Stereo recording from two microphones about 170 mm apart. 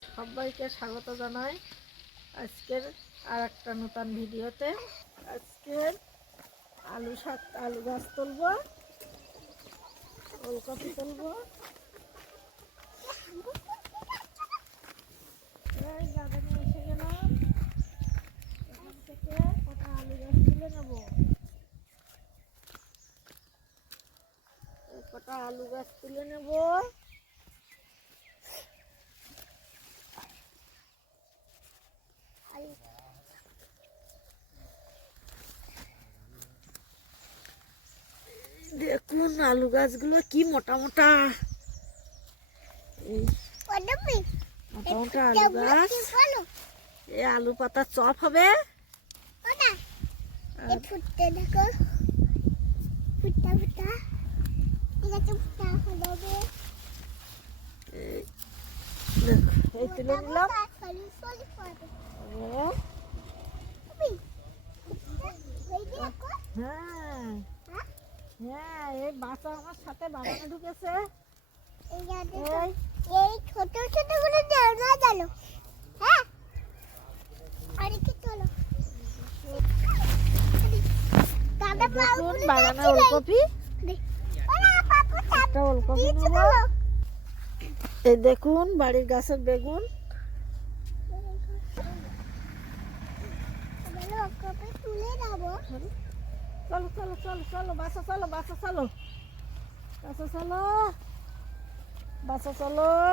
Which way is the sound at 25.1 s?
15° left (ahead or behind).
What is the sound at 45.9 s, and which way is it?
Speech, 50° left (ahead or behind).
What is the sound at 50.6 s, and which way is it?
Speech, 60° left (ahead or behind).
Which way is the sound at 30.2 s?
10° right (ahead or behind).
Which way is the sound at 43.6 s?
10° left (ahead or behind).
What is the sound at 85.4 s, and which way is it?
A child's voice, 15° left (ahead or behind).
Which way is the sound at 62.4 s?
35° left (ahead or behind).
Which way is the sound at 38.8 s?
75° left (ahead or behind).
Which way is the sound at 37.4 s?
90° left.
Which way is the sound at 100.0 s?
10° right (ahead or behind).